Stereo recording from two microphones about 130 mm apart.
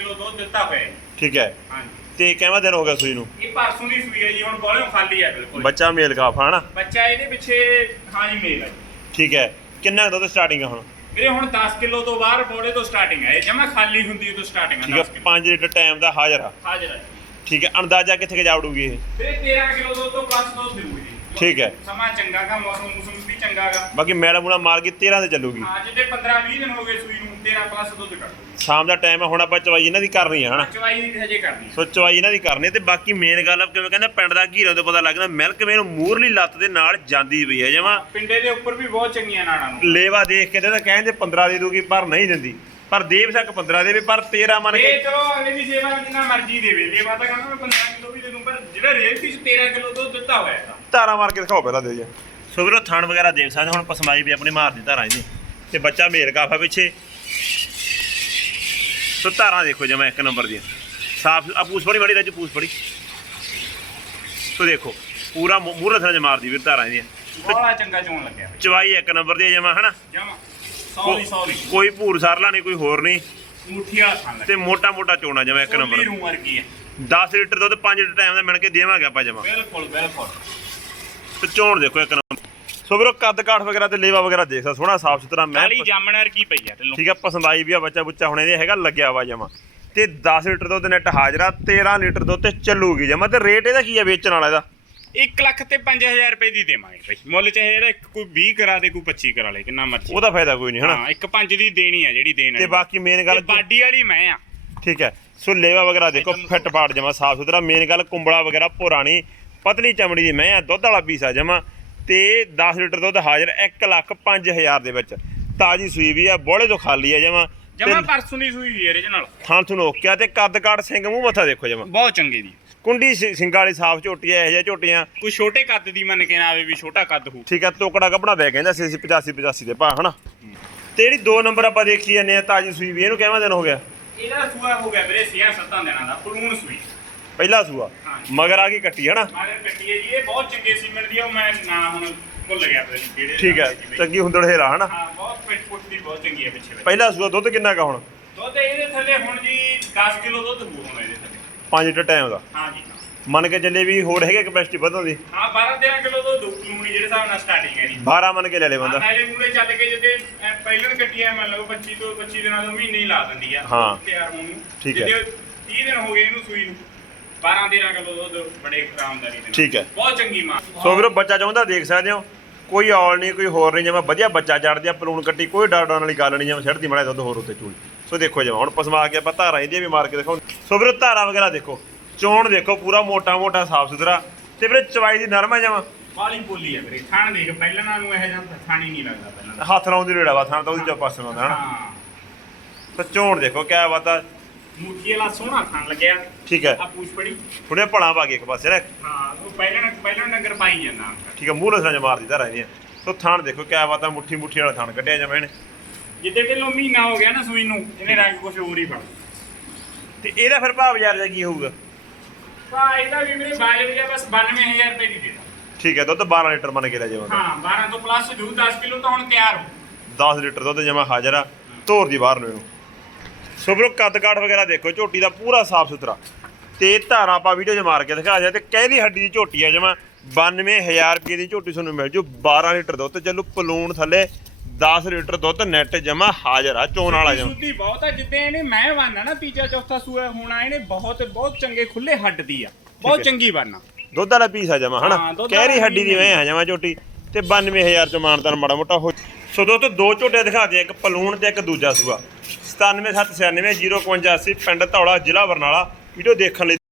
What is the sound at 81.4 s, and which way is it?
Speech, 5° right (ahead or behind).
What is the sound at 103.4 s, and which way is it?
A man's voice, 90° left.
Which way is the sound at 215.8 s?
5° left (ahead or behind).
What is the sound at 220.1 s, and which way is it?
Speech, 5° left (ahead or behind).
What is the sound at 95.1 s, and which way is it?
A man's voice, 90° left.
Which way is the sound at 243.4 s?
40° left (ahead or behind).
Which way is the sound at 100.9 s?
90° left.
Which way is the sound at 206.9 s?
60° left (ahead or behind).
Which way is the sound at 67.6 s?
60° left (ahead or behind).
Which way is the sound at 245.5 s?
10° right (ahead or behind).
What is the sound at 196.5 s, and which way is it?
A man's voice, centre (ahead or behind).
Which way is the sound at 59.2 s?
5° left (ahead or behind).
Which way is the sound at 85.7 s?
75° left (ahead or behind).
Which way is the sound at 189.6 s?
10° left (ahead or behind).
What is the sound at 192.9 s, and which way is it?
A man's voice, 10° left (ahead or behind).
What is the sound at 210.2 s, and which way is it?
A man's voice, 10° left (ahead or behind).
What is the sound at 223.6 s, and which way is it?
A man's voice, 10° left (ahead or behind).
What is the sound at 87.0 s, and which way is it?
A man's voice, 5° left (ahead or behind).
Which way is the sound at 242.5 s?
80° left.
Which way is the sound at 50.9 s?
10° left (ahead or behind).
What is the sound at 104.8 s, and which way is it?
A man's voice, 15° left (ahead or behind).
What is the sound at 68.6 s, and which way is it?
A man's voice, 10° left (ahead or behind).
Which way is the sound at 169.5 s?
5° left (ahead or behind).